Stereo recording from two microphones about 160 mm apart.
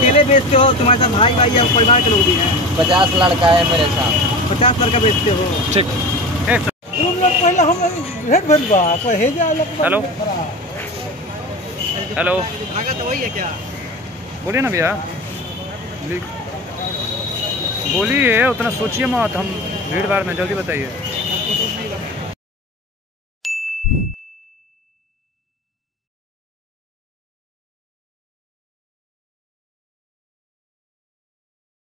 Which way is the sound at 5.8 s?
35° right (ahead or behind).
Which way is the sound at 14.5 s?
15° right (ahead or behind).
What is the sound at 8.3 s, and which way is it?
Speech, 50° left (ahead or behind).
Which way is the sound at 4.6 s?
40° left (ahead or behind).